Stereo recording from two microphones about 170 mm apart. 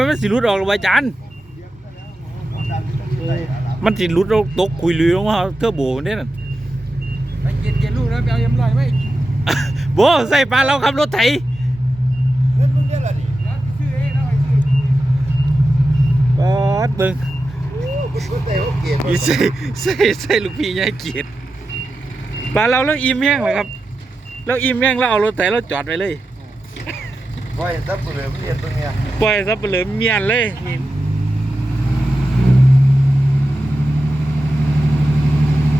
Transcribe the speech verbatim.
มันสิรุดออกหรือไงจานมันสิรุดตกคุยลุยลงมาเทอร์โบนี่น่ะไปเย็นเย็นลูกนะไปเอาเอ็มลอยไหมโบ้ใส่ปลาเราขับรถไถเงินมึงเยอะเลยดินะชื่อเอ้นะไปชื่อปอดมึงใส่ใส่ใส่ลูกพี่ยายเกียรติปลาเราแล้วอิ่มแห้งเหรอครับแล้วอิ่มแห้งแล้วเอารถไถเราจอดไปเลยปล่อยซับเปลือกเมียนตัวเนี้ยปล่อยซับเปลือกเมียนเลย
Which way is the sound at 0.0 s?
5° right (ahead or behind).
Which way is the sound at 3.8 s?
Centre (ahead or behind).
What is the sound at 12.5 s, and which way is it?
Vehicle, 45° right (ahead or behind).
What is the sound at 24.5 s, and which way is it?
Speech, 10° left (ahead or behind).